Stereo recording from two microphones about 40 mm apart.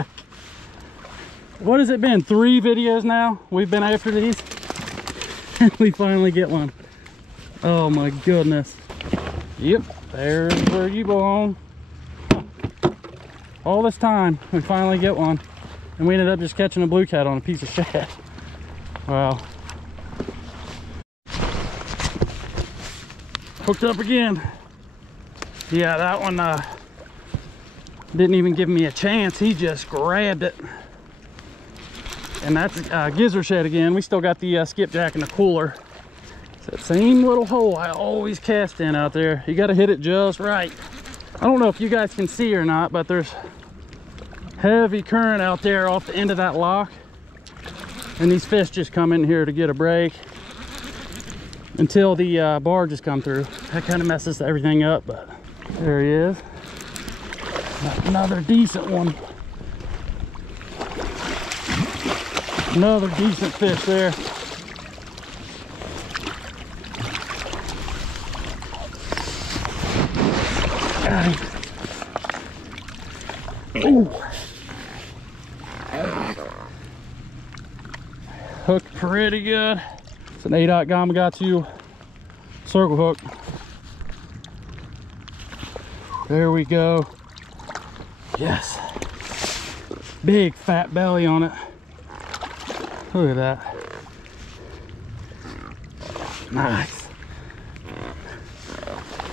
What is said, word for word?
What has it been? Three videos now we've been after these. And we finally get one. Oh my goodness. Yep, there's where you belong. All this time we finally get one. And we ended up just catching a blue cat on a piece of shad. Wow. Hooked up again. Yeah, that one uh, didn't even give me a chance. He just grabbed it. And that's uh, gizzard shad again. We still got the uh, skipjack in the cooler. It's that same little hole I always cast in out there. You got to hit it just right. I don't know if you guys can see or not, but there's heavy current out there off the end of that lock. And these fish just come in here to get a break until the uh, barges come through. That kind of messes everything up, but there he is. Another decent one. Another decent fish there. Ooh. Hooked pretty good. It's an eight aught Gamakatsu circle hook. There we go. Yes. Big fat belly on it. Look at that. Nice.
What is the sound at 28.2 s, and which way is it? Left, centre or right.
Speech, right.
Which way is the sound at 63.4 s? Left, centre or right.
Centre.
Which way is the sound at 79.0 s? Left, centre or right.
Right.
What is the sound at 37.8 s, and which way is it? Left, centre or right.
Speech, right.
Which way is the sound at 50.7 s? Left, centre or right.
Centre.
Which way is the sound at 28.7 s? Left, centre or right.
Centre.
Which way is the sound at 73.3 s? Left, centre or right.
Right.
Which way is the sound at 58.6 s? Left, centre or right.
Right.